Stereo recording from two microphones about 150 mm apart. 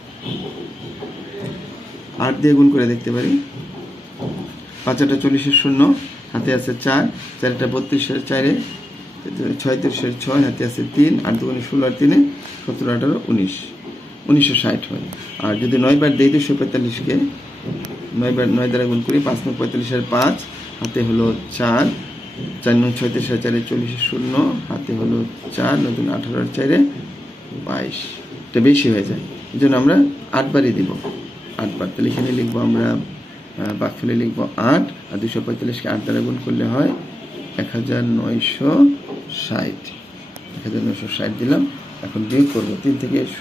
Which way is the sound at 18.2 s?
15° left (ahead or behind).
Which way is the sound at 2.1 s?
20° left (ahead or behind).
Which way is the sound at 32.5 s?
15° left (ahead or behind).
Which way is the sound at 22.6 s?
10° left (ahead or behind).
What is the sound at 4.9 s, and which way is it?
Speech, 15° left (ahead or behind).